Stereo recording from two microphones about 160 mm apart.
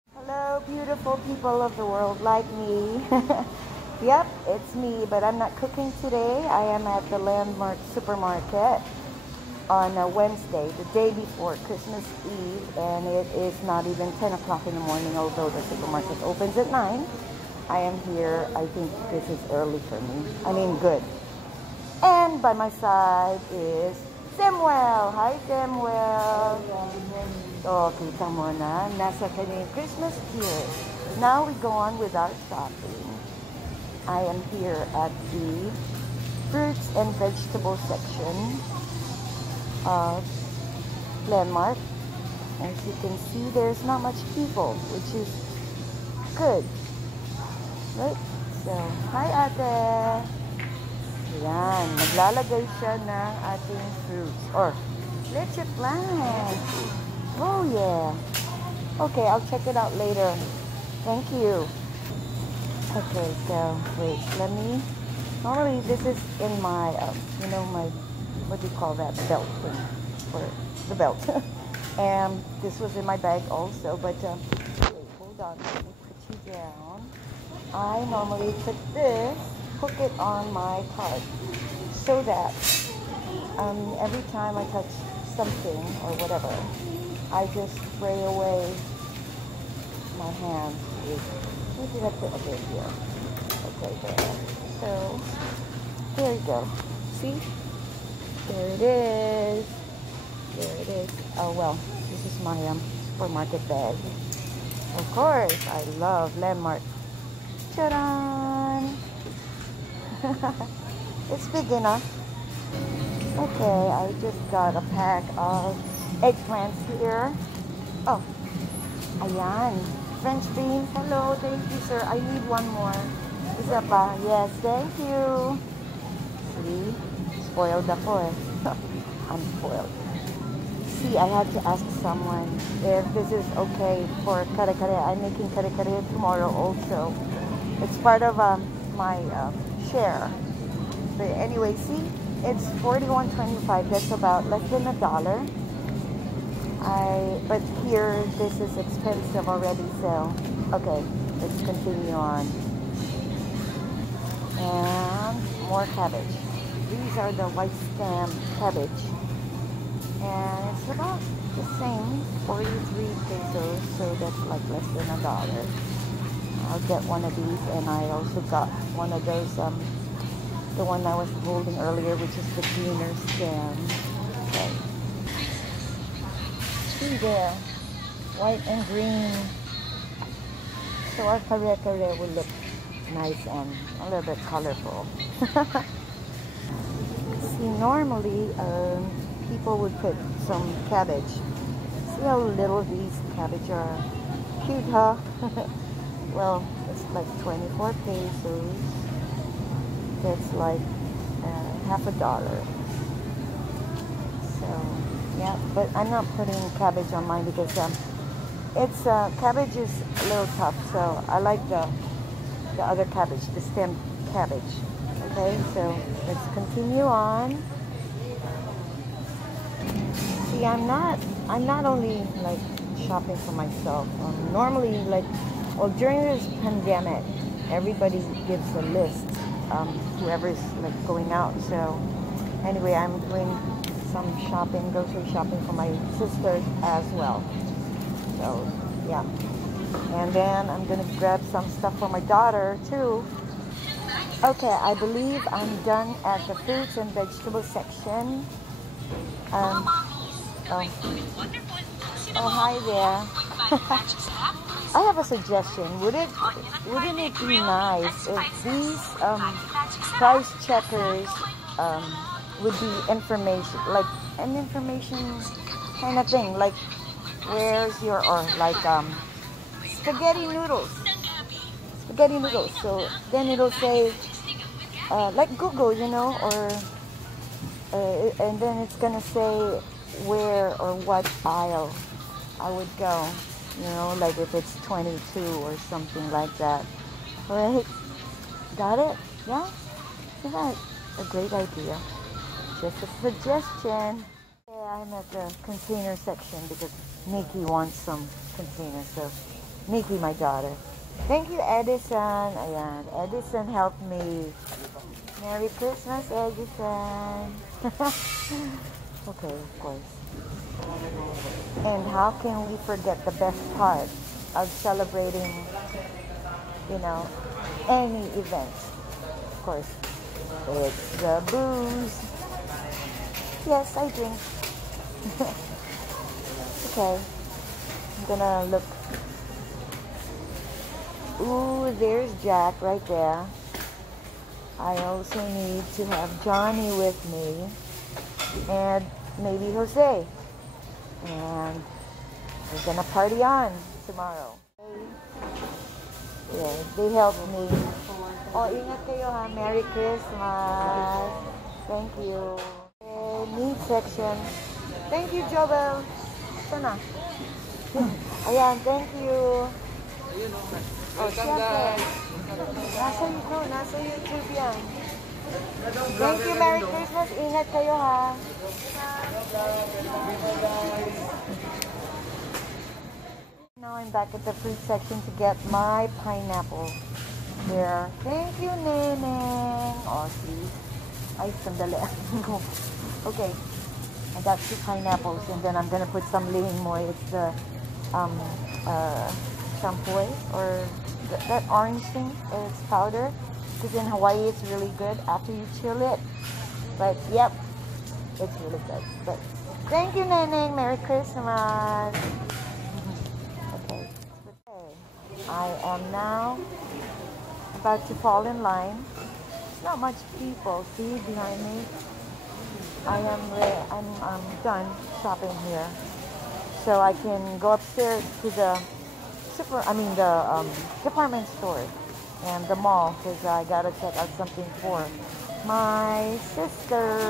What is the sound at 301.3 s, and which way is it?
Speech, 5° left (ahead or behind).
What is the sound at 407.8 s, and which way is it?
A woman's voice, 10° left (ahead or behind).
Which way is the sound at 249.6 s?
10° right (ahead or behind).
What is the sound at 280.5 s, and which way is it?
Speech, centre (ahead or behind).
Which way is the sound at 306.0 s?
5° left (ahead or behind).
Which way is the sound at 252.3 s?
5° right (ahead or behind).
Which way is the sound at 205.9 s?
5° right (ahead or behind).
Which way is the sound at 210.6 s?
5° right (ahead or behind).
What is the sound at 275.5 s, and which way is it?
Speech, 5° left (ahead or behind).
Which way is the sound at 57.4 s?
Centre (ahead or behind).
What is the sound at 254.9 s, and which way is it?
Speech, 15° left (ahead or behind).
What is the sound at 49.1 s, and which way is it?
Speech, centre (ahead or behind).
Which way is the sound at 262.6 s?
5° right (ahead or behind).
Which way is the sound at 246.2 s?
15° left (ahead or behind).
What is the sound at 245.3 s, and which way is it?
Speech, 15° right (ahead or behind).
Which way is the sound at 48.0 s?
20° left (ahead or behind).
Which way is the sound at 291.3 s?
5° left (ahead or behind).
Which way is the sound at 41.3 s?
15° left (ahead or behind).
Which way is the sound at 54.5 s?
Centre (ahead or behind).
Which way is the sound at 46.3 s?
15° left (ahead or behind).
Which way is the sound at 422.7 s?
5° left (ahead or behind).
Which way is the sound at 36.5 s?
20° left (ahead or behind).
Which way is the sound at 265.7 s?
5° right (ahead or behind).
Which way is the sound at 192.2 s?
Centre (ahead or behind).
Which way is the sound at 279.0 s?
10° left (ahead or behind).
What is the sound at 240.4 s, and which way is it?
Speech, centre (ahead or behind).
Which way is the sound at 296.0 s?
10° left (ahead or behind).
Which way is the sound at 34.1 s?
5° left (ahead or behind).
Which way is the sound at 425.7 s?
Centre (ahead or behind).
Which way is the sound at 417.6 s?
5° left (ahead or behind).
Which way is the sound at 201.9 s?
5° right (ahead or behind).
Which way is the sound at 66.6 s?
Centre (ahead or behind).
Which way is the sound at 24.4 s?
10° left (ahead or behind).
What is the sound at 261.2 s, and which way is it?
Music, 10° right (ahead or behind).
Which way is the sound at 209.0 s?
Centre (ahead or behind).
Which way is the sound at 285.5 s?
5° left (ahead or behind).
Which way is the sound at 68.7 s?
5° right (ahead or behind).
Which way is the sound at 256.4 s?
10° right (ahead or behind).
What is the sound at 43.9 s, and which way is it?
Speech, 20° left (ahead or behind).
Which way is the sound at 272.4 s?
5° right (ahead or behind).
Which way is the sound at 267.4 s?
10° right (ahead or behind).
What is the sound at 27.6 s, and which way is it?
Speech, 5° left (ahead or behind).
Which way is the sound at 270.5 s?
10° right (ahead or behind).